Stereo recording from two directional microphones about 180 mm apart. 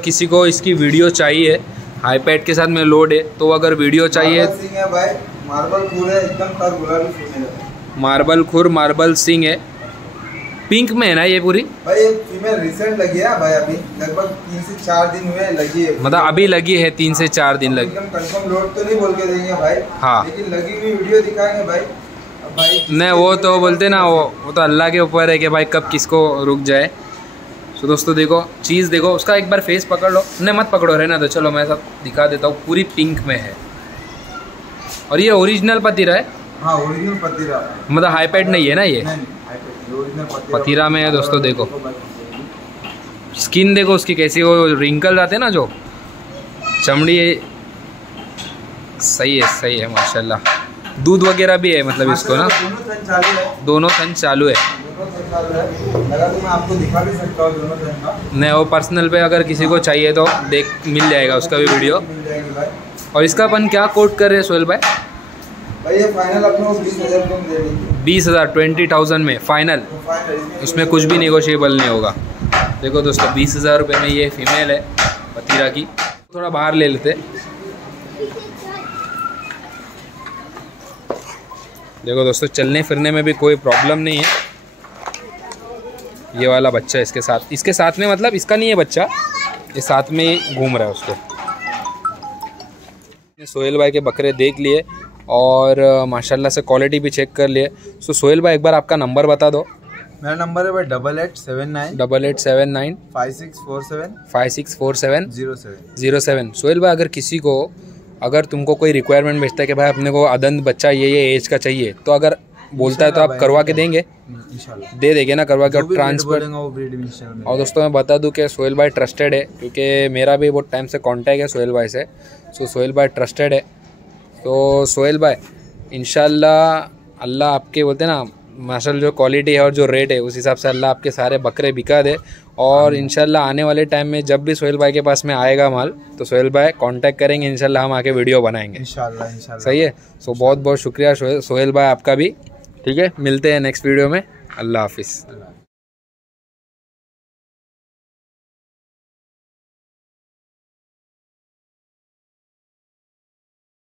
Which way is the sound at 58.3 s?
Centre (ahead or behind).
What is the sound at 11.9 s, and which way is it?
Speech, 15° right (ahead or behind).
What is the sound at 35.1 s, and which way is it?
A man's voice, 5° right (ahead or behind).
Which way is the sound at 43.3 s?
5° right (ahead or behind).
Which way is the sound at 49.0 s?
5° right (ahead or behind).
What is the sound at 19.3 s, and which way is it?
Speech, centre (ahead or behind).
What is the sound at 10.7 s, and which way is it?
Speech, 5° right (ahead or behind).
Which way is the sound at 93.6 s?
5° left (ahead or behind).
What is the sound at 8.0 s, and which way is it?
Speech, centre (ahead or behind).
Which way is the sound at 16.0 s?
5° right (ahead or behind).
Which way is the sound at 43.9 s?
5° right (ahead or behind).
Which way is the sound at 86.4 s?
Centre (ahead or behind).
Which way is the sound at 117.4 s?
5° left (ahead or behind).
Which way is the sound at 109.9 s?
Centre (ahead or behind).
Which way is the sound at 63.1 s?
5° right (ahead or behind).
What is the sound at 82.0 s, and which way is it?
Speech, centre (ahead or behind).